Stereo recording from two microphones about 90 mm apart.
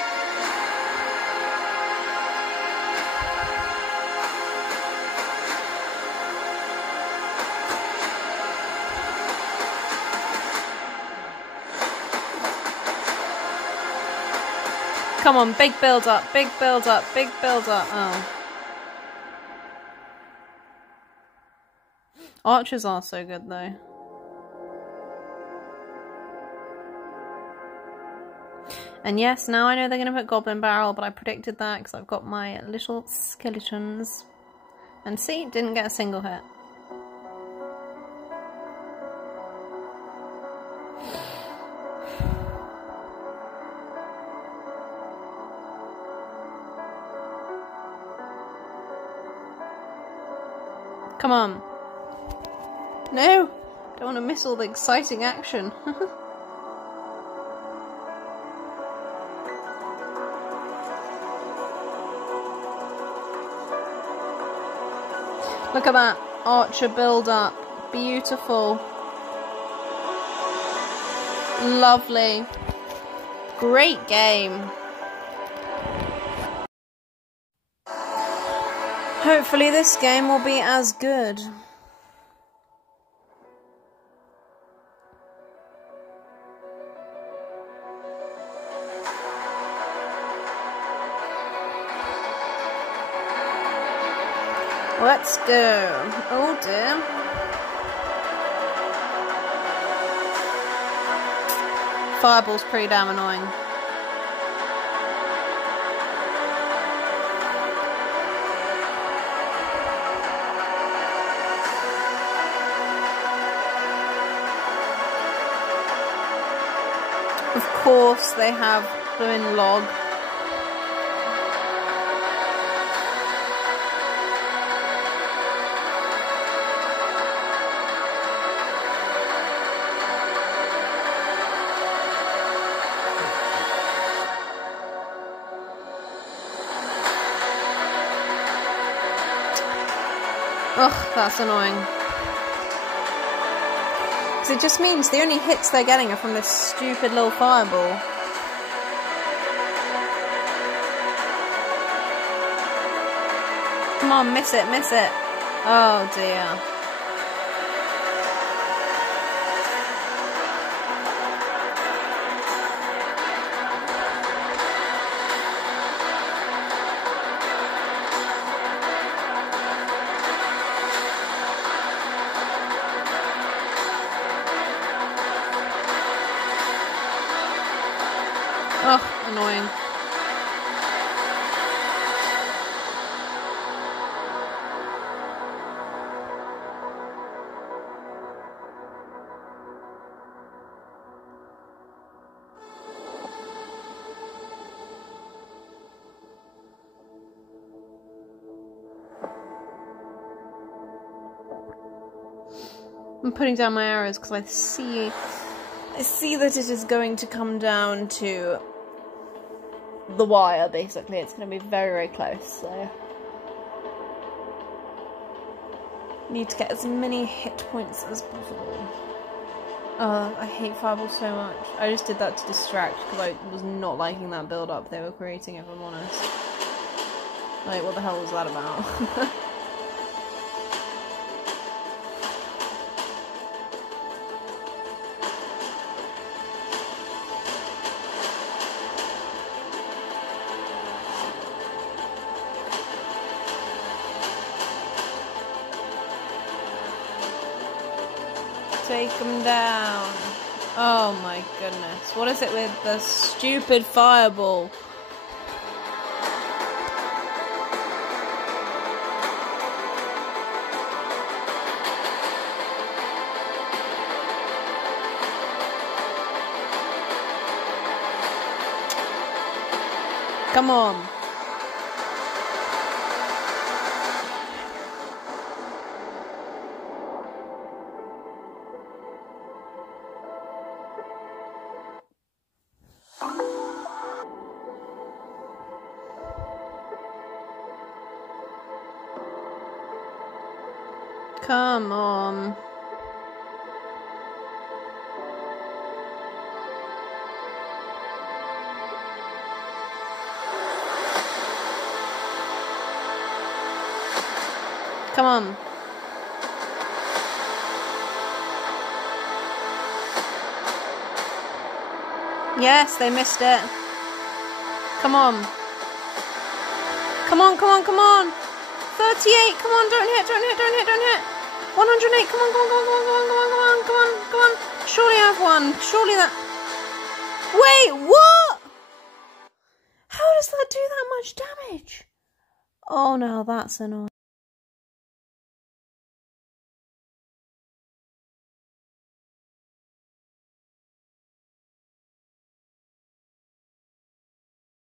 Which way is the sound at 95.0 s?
25° left (ahead or behind).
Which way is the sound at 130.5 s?
65° right (ahead or behind).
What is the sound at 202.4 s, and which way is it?
Speech, 10° left (ahead or behind).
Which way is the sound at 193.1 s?
65° right (ahead or behind).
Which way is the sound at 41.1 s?
15° left (ahead or behind).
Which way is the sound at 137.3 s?
70° right (ahead or behind).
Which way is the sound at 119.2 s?
20° left (ahead or behind).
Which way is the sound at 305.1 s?
15° left (ahead or behind).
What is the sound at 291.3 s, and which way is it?
Music, 15° left (ahead or behind).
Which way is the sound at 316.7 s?
55° right (ahead or behind).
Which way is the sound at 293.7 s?
50° right (ahead or behind).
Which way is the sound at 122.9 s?
60° right (ahead or behind).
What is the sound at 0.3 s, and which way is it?
Music, 15° right (ahead or behind).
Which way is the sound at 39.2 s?
15° right (ahead or behind).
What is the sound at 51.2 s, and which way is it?
Speech, 15° left (ahead or behind).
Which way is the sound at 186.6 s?
20° right (ahead or behind).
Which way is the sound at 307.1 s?
50° right (ahead or behind).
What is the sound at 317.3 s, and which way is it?
Speech, 10° left (ahead or behind).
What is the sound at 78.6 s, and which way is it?
Music, 10° right (ahead or behind).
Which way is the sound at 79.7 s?
25° left (ahead or behind).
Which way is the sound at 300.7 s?
55° right (ahead or behind).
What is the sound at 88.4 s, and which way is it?
Music, 30° right (ahead or behind).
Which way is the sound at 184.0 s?
15° right (ahead or behind).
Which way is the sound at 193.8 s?
60° right (ahead or behind).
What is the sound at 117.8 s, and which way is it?
Speech, 25° left (ahead or behind).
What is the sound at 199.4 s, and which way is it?
Music, 20° right (ahead or behind).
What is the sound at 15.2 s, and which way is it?
Speech, centre (ahead or behind).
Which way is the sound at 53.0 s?
50° left (ahead or behind).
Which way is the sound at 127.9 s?
65° right (ahead or behind).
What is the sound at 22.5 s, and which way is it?
Speech, centre (ahead or behind).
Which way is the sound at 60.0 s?
20° right (ahead or behind).